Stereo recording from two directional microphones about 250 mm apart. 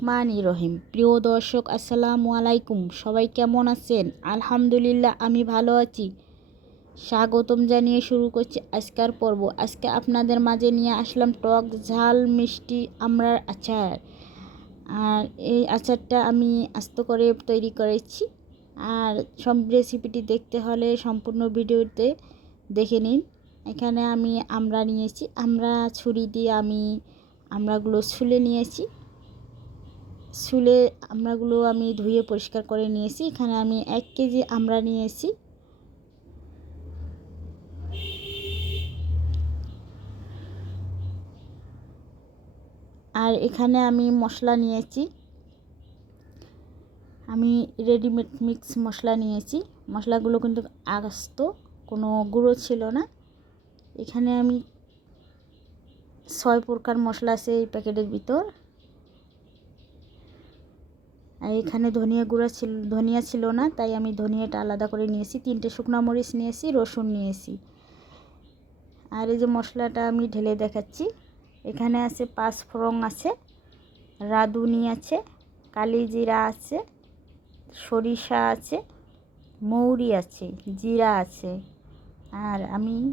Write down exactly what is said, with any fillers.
রহমানির রহিম। প্রিয় দর্শক, আসসালামু আলাইকুম। সবাই কেমন আছেন? আলহামদুলিল্লাহ আমি ভালো আছি। স্বাগতম জানিয়ে শুরু করছি আজকের পর্ব। আজকে আপনাদের মাঝে নিয়ে আসলাম টক ঝাল মিষ্টি আমড়ার আচার। আর এই আচারটা আমি আস্ত করে তৈরি করেছি। আর সব রেসিপিটি দেখতে হলে সম্পূর্ণ ভিডিওতে দেখে নিন। এখানে আমি আমড়া নিয়েছি, আমড়া ছুরি দিয়ে আমি আমড়াগুলো ছুলে নিয়েছি। ছুলে আমড়াগুলো আমি ধুয়ে পরিষ্কার করে নিয়েছি। এখানে আমি এক কেজি আমড়া নিয়েছি। আর এখানে আমি মশলা নিয়েছি, আমি রেডিমেড মিক্স মশলা নিয়েছি। মশলাগুলো কিন্তু আস্ত, কোনো গুঁড়ো ছিল না। এখানে আমি ছয় প্রকার মশলা আছে এই প্যাকেটের ভিতর। আর এখানে ধনিয়া গুঁড়া ছিল, ধনিয়া ছিল না, তাই আমি ধনিয়াটা আলাদা করে নিয়েছি। তিনটে শুকনো মরিচ নিয়েছি, রসুন নিয়েছি। আর এই যে মশলাটা আমি ঢেলে দেখাচ্ছি। এখানে আছে পাঁচ ফোড়ন আছে, রাঁধুনি আছে, কালি জিরা আছে, সরিষা আছে, মৌরি আছে, জিরা আছে। আর আমি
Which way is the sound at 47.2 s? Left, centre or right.
Centre.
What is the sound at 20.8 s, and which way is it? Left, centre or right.
Speech, right.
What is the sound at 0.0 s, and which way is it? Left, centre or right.
Speech, centre.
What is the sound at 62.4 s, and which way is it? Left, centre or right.
Speech, centre.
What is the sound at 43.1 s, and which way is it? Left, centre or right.
A woman's voice, right.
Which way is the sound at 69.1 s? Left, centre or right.
Centre.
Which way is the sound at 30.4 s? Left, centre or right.
Right.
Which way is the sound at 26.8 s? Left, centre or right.
Centre.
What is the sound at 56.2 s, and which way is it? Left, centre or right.
A woman's voice, centre.